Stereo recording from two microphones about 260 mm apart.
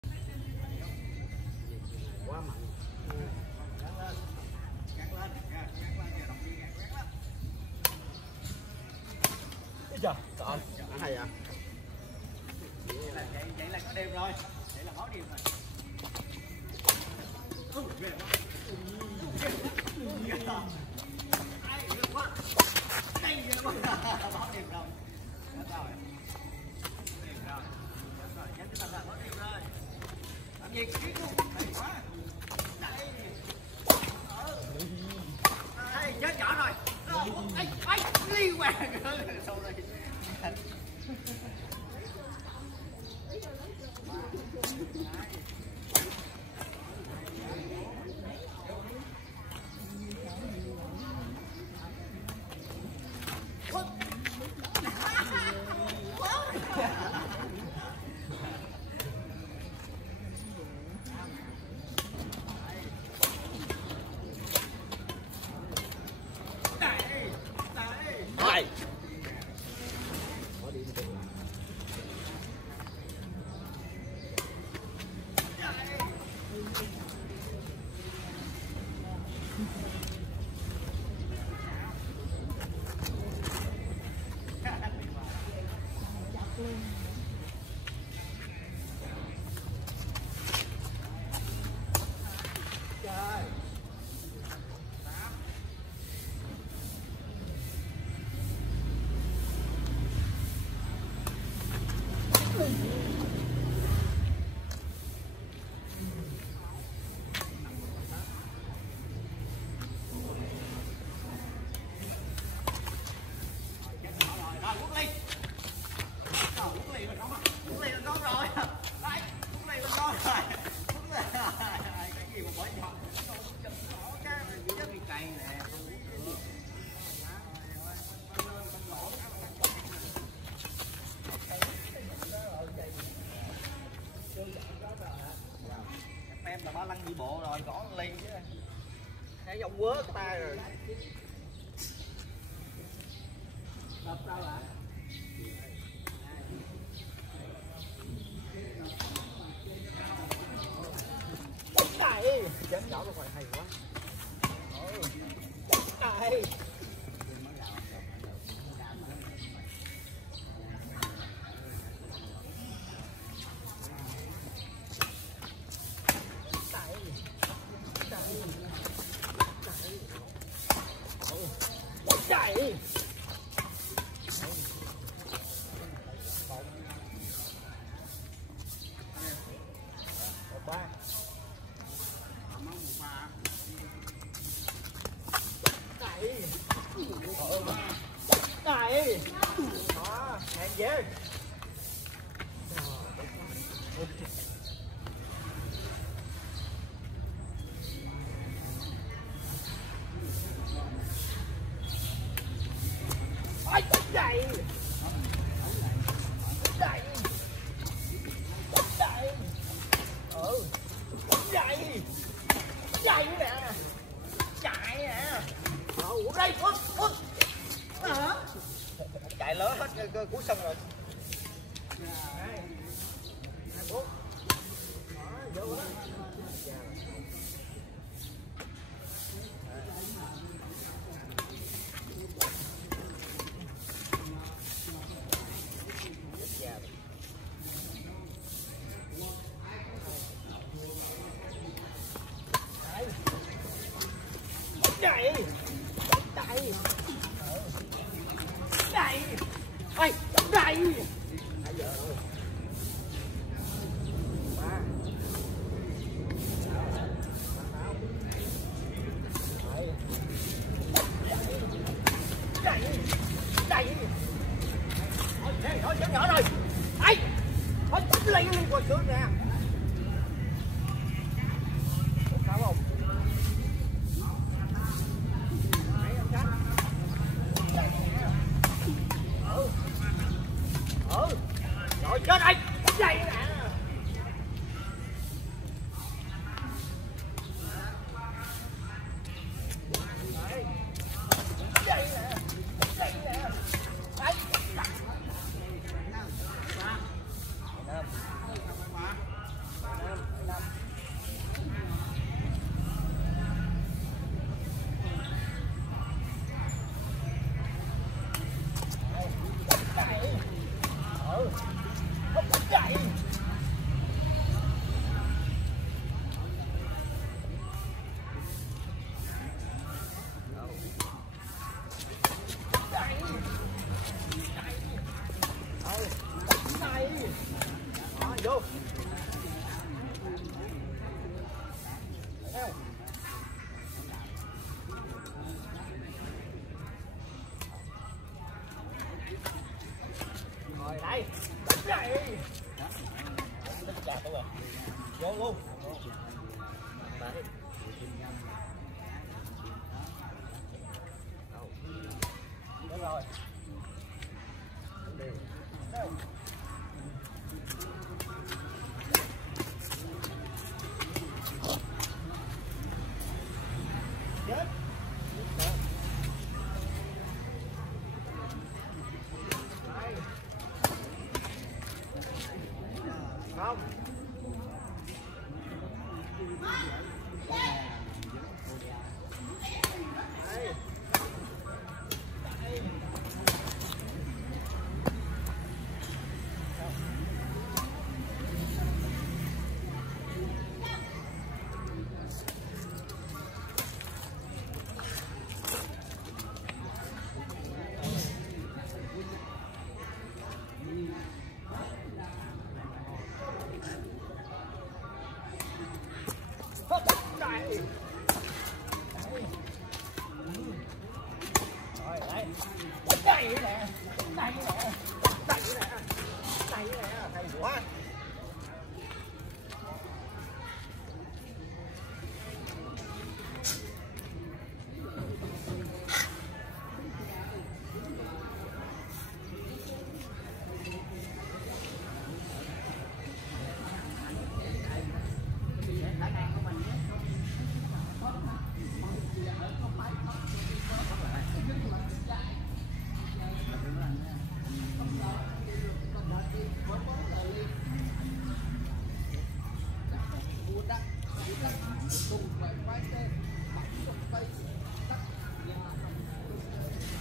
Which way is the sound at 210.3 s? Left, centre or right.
Centre.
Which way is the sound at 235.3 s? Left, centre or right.
Right.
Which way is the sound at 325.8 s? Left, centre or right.
Centre.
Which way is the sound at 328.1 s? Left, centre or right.
Centre.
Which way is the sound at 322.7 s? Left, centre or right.
Centre.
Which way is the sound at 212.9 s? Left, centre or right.
Centre.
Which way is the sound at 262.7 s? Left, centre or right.
Centre.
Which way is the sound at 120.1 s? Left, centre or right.
Centre.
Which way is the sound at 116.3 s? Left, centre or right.
Centre.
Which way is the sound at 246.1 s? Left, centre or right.
Centre.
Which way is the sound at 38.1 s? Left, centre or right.
Centre.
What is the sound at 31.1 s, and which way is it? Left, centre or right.
Music, centre.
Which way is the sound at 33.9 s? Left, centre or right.
Right.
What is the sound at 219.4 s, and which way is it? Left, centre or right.
Snake, centre.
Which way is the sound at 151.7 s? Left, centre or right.
Right.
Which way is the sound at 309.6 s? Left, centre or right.
Centre.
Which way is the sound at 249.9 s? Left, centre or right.
Centre.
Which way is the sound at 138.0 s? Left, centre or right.
Centre.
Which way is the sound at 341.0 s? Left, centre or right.
Centre.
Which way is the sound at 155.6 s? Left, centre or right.
Right.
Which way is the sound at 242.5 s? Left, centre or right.
Centre.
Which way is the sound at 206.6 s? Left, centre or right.
Centre.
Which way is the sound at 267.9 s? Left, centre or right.
Centre.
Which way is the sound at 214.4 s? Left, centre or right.
Centre.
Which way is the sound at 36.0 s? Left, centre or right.
Centre.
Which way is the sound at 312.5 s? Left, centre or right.
Centre.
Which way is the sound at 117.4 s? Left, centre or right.
Centre.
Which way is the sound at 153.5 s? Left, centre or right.
Centre.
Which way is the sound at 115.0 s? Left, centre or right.
Centre.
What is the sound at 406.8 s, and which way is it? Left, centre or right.
Whip, centre.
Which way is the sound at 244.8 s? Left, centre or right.
Right.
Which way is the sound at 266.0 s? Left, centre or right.
Centre.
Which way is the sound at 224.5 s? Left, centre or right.
Centre.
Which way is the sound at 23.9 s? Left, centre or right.
Centre.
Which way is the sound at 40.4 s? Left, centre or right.
Centre.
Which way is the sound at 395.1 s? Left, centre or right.
Centre.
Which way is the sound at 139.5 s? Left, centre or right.
Centre.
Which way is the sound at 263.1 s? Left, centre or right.
Centre.